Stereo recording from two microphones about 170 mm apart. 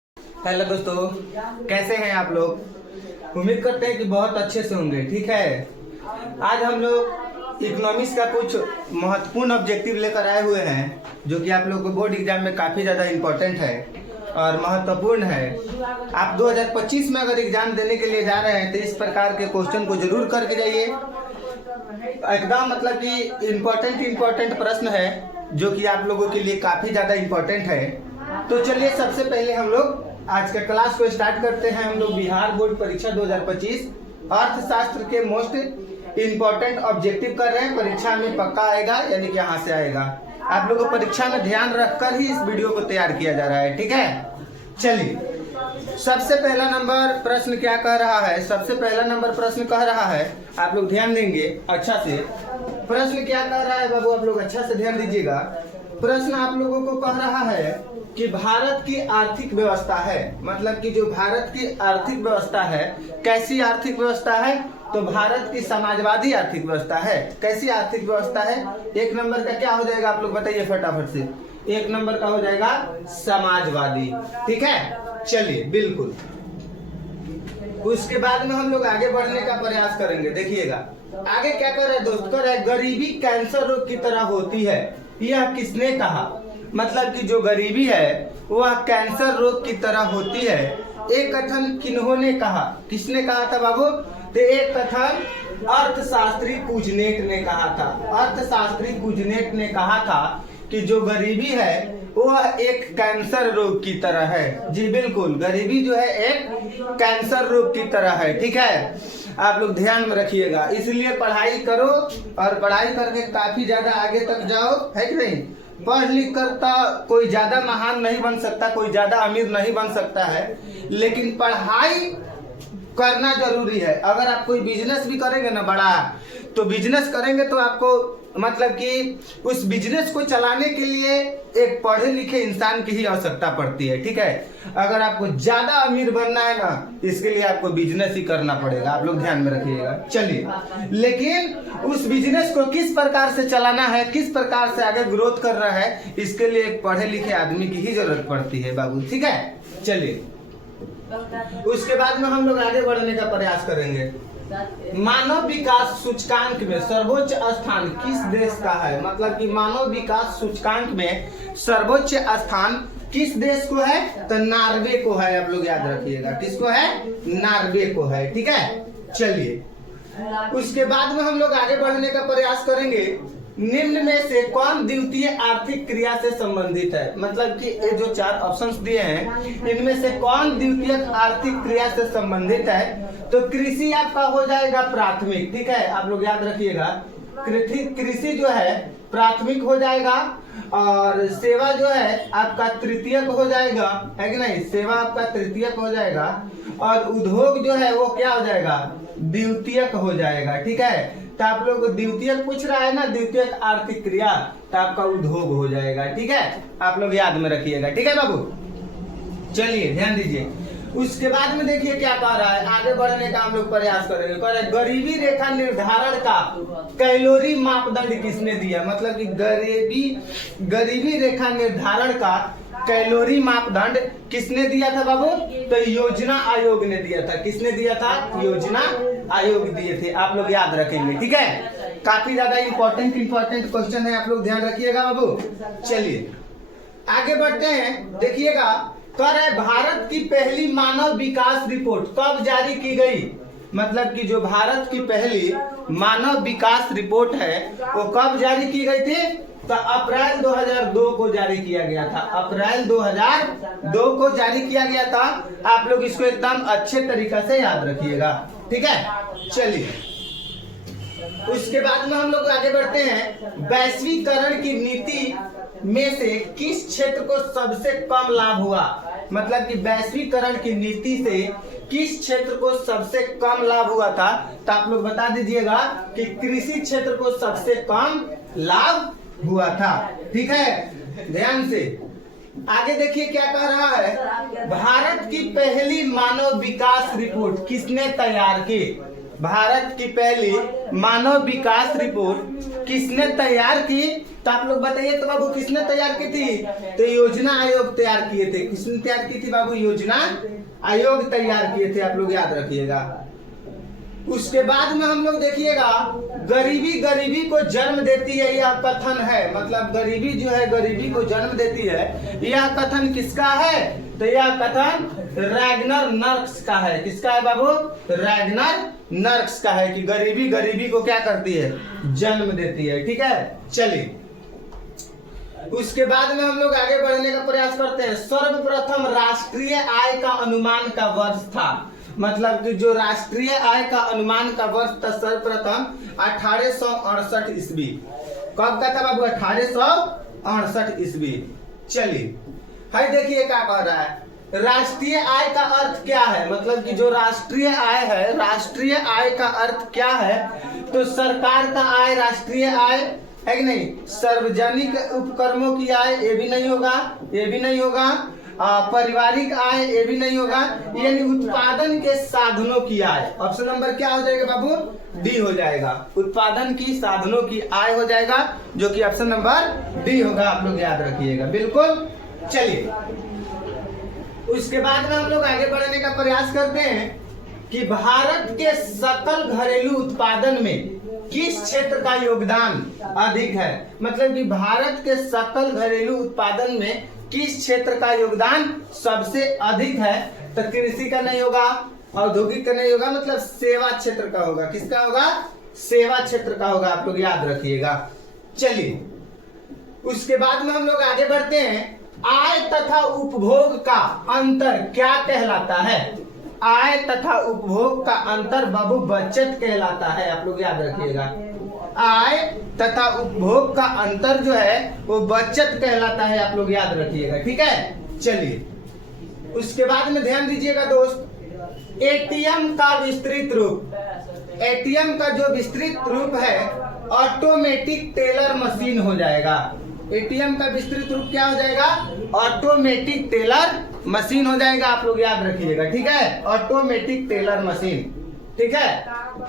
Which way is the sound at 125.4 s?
5° left (ahead or behind).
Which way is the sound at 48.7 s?
10° left (ahead or behind).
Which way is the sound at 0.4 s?
15° left (ahead or behind).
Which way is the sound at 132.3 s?
Centre (ahead or behind).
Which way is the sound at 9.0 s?
5° left (ahead or behind).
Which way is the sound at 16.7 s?
25° right (ahead or behind).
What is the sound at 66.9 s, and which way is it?
Speech, 15° right (ahead or behind).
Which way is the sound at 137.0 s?
20° right (ahead or behind).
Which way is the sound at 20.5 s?
25° left (ahead or behind).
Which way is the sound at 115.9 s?
20° right (ahead or behind).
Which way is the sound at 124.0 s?
25° left (ahead or behind).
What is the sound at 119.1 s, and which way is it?
Speech, centre (ahead or behind).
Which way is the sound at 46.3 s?
15° right (ahead or behind).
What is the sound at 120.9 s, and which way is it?
A man's voice, 35° right (ahead or behind).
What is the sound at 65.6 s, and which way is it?
A woman's voice, centre (ahead or behind).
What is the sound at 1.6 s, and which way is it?
Speech, 10° right (ahead or behind).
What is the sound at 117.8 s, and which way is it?
A man's voice, 10° left (ahead or behind).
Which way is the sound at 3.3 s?
5° right (ahead or behind).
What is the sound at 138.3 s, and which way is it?
Speech, centre (ahead or behind).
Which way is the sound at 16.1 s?
15° right (ahead or behind).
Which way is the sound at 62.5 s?
10° left (ahead or behind).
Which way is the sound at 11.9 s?
10° right (ahead or behind).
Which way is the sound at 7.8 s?
15° right (ahead or behind).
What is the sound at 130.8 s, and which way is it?
Speech, 20° right (ahead or behind).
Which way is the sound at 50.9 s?
45° left (ahead or behind).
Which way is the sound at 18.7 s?
5° left (ahead or behind).